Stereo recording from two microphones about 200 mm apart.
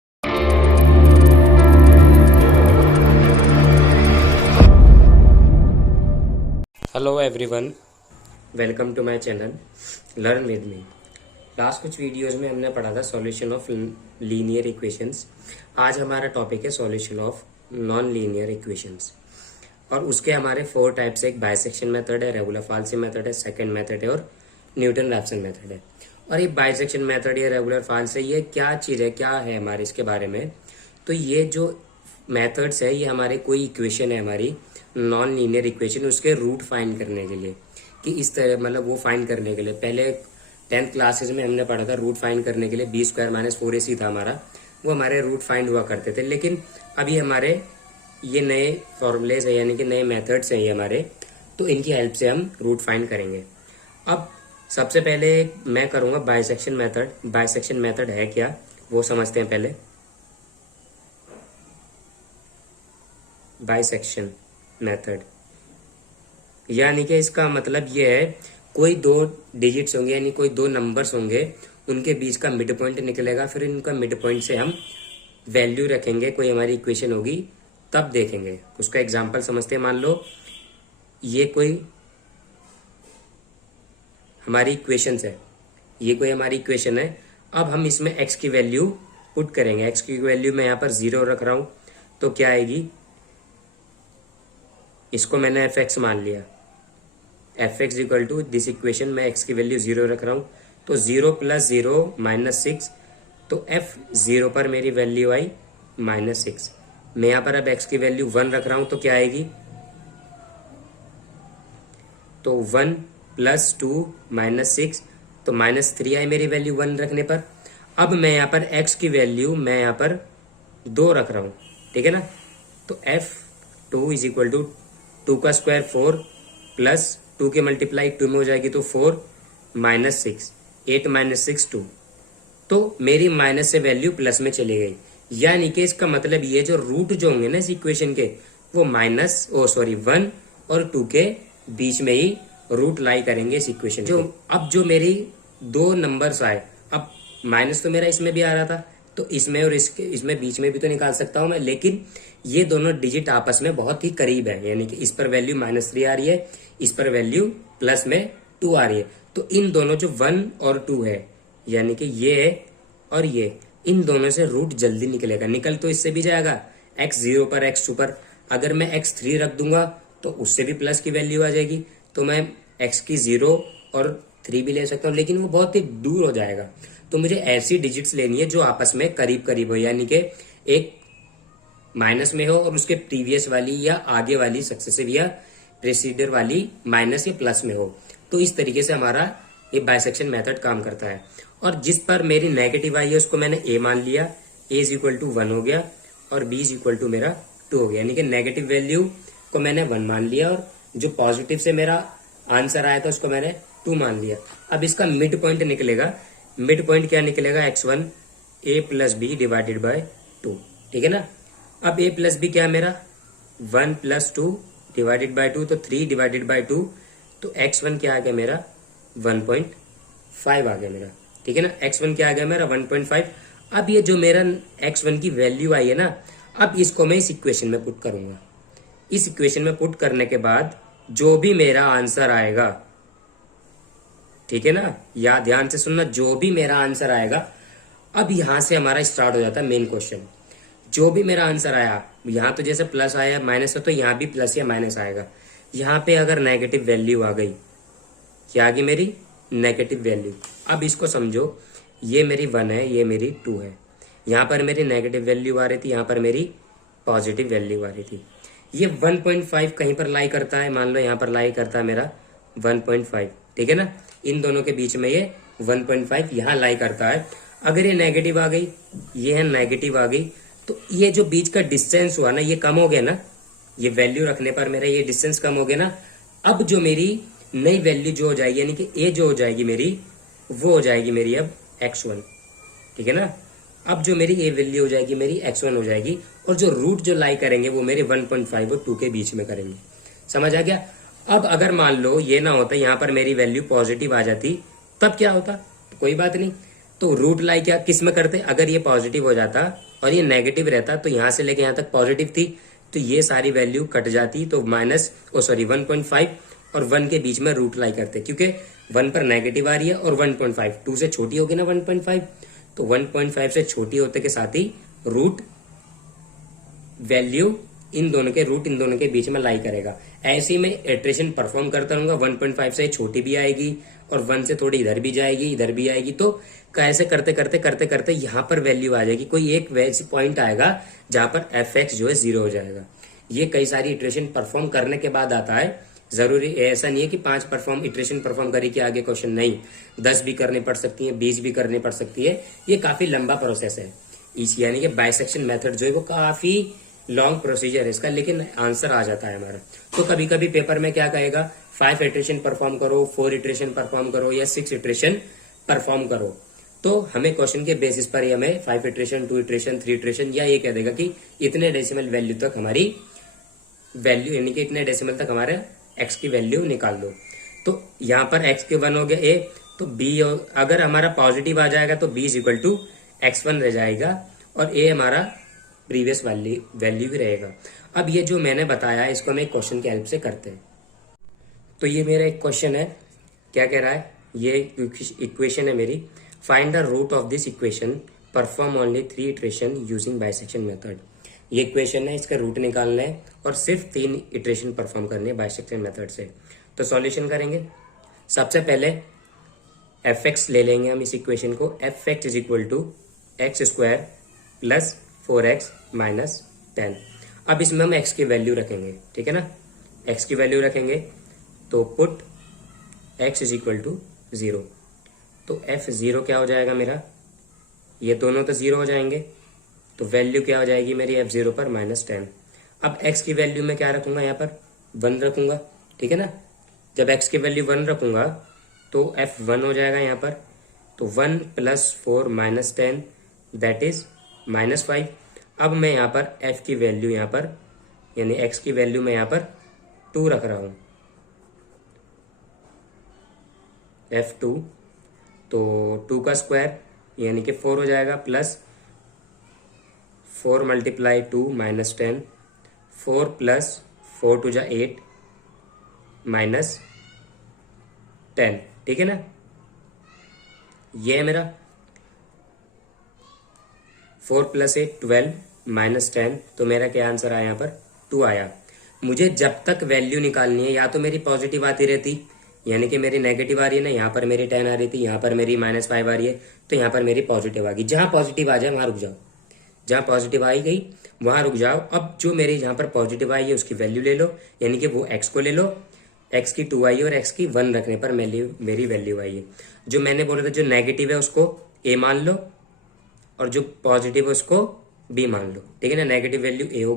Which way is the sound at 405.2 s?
65° right (ahead or behind).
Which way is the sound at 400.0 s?
65° right (ahead or behind).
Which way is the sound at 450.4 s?
65° right (ahead or behind).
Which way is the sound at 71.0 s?
55° right (ahead or behind).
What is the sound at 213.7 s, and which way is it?
Speech, 60° right (ahead or behind).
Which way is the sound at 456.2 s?
65° right (ahead or behind).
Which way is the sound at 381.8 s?
60° right (ahead or behind).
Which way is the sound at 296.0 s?
45° right (ahead or behind).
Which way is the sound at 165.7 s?
55° right (ahead or behind).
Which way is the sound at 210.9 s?
50° right (ahead or behind).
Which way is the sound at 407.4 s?
60° right (ahead or behind).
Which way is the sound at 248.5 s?
60° right (ahead or behind).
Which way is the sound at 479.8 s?
55° right (ahead or behind).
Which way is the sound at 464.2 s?
60° right (ahead or behind).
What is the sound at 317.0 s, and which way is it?
A man's voice, 55° right (ahead or behind).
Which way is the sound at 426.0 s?
45° right (ahead or behind).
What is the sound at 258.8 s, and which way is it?
Speech, 50° right (ahead or behind).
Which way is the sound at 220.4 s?
45° right (ahead or behind).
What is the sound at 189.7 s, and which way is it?
Speech, 50° right (ahead or behind).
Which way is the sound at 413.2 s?
65° right (ahead or behind).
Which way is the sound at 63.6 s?
65° right (ahead or behind).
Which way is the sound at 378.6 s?
55° right (ahead or behind).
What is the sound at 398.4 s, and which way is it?
Speech, 50° right (ahead or behind).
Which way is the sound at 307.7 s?
55° right (ahead or behind).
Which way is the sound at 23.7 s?
60° right (ahead or behind).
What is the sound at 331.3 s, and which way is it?
Speech, 60° right (ahead or behind).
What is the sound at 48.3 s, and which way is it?
Speech, 60° right (ahead or behind).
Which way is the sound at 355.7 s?
50° right (ahead or behind).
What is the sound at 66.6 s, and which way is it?
Speech, 65° right (ahead or behind).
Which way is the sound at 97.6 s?
60° right (ahead or behind).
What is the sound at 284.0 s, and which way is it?
A man's voice, 55° right (ahead or behind).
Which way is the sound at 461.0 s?
65° right (ahead or behind).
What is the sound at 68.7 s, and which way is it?
Speech, 50° right (ahead or behind).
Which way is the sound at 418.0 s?
65° right (ahead or behind).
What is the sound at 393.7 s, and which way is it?
Speech, 65° right (ahead or behind).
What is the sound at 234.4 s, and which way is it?
Speech, 60° right (ahead or behind).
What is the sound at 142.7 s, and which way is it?
Speech, 60° right (ahead or behind).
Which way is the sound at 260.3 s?
55° right (ahead or behind).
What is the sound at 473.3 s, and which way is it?
Speech, 55° right (ahead or behind).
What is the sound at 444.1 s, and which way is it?
Speech, 65° right (ahead or behind).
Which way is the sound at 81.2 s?
65° right (ahead or behind).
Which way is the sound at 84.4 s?
65° right (ahead or behind).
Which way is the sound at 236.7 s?
45° right (ahead or behind).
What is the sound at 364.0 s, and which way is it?
Speech, 55° right (ahead or behind).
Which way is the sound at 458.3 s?
65° right (ahead or behind).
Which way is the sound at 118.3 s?
65° right (ahead or behind).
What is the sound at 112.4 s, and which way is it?
Speech, 60° right (ahead or behind).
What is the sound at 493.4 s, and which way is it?
Speech, 60° right (ahead or behind).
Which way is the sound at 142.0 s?
45° right (ahead or behind).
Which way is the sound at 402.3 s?
65° right (ahead or behind).